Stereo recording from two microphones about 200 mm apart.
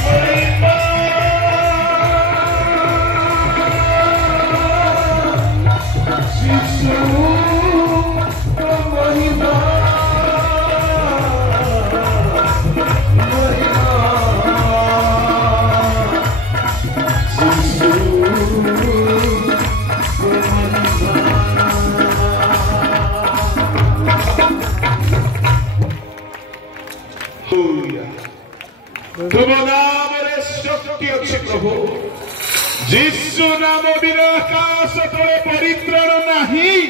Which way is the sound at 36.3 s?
35° right (ahead or behind).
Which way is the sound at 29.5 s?
45° right (ahead or behind).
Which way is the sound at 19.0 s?
55° right (ahead or behind).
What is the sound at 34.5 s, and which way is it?
Music, 45° right (ahead or behind).